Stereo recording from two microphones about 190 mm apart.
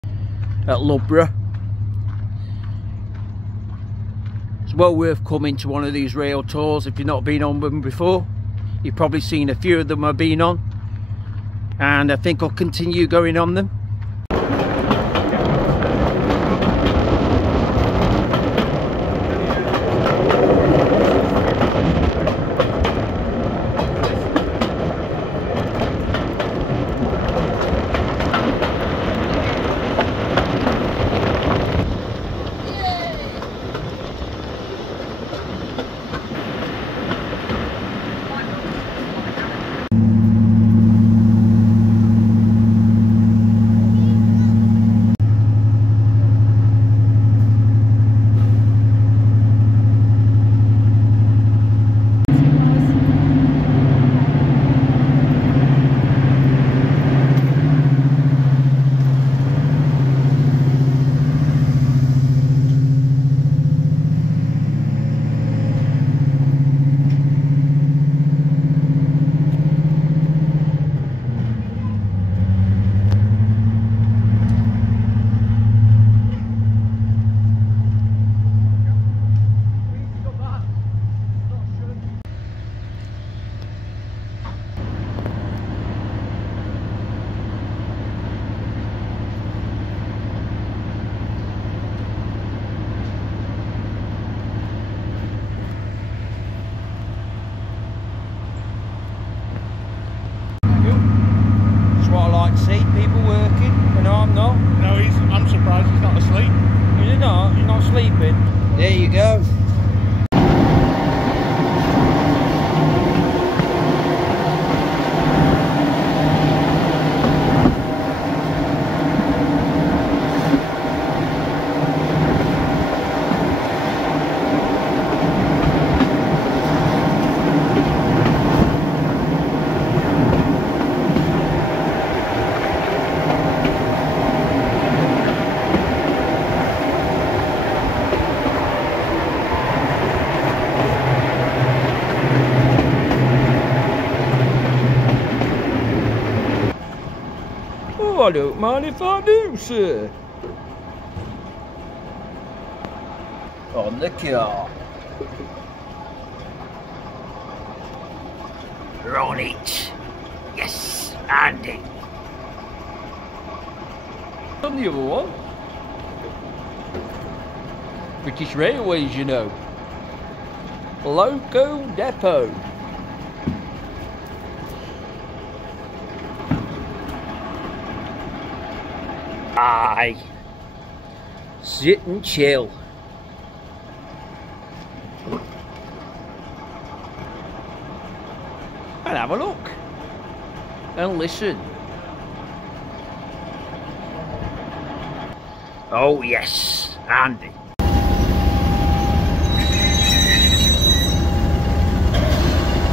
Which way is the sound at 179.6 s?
5° right (ahead or behind).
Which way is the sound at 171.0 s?
5° right (ahead or behind).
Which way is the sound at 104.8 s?
30° right (ahead or behind).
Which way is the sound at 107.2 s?
Centre (ahead or behind).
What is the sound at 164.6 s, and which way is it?
Speech, 5° right (ahead or behind).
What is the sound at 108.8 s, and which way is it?
Vehicle, 5° right (ahead or behind).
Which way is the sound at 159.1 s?
5° right (ahead or behind).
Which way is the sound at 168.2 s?
Centre (ahead or behind).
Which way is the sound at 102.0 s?
Centre (ahead or behind).